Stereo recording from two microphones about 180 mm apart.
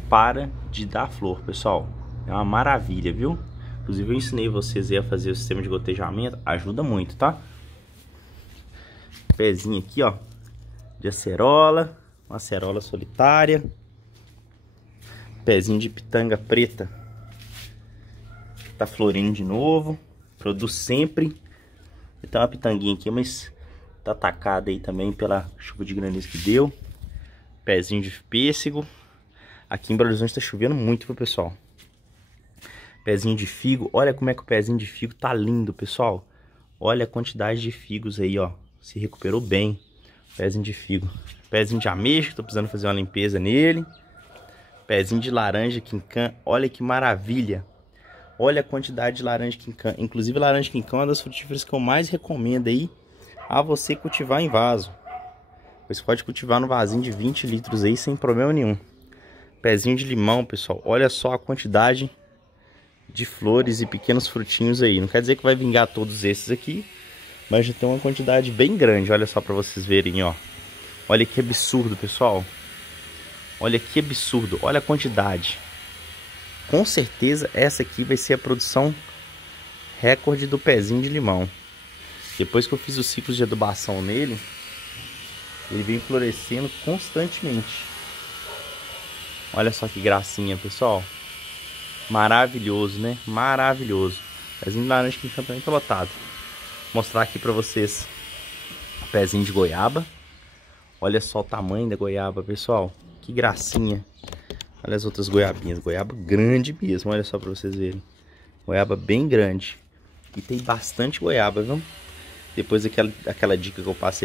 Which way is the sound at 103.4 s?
15° left (ahead or behind).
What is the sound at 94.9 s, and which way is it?
Speech, centre (ahead or behind).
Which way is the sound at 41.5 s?
5° left (ahead or behind).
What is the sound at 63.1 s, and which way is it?
Speech, 15° left (ahead or behind).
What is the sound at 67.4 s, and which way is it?
Speech, 35° left (ahead or behind).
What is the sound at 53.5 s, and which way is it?
Speech, 15° left (ahead or behind).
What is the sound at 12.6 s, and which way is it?
Speech, 35° left (ahead or behind).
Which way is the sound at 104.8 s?
5° left (ahead or behind).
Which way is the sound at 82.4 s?
30° left (ahead or behind).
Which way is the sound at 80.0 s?
15° left (ahead or behind).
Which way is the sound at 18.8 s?
5° left (ahead or behind).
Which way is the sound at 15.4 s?
30° left (ahead or behind).